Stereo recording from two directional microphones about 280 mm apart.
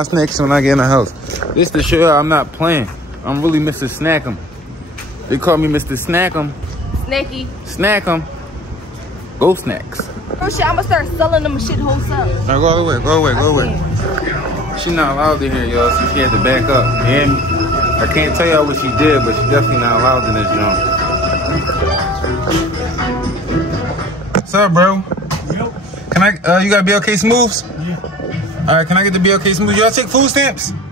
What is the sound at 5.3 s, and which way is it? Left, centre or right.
A man's voice, centre.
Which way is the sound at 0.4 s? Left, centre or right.
Centre.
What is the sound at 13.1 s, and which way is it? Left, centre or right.
Speech, centre.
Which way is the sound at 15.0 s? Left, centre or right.
Centre.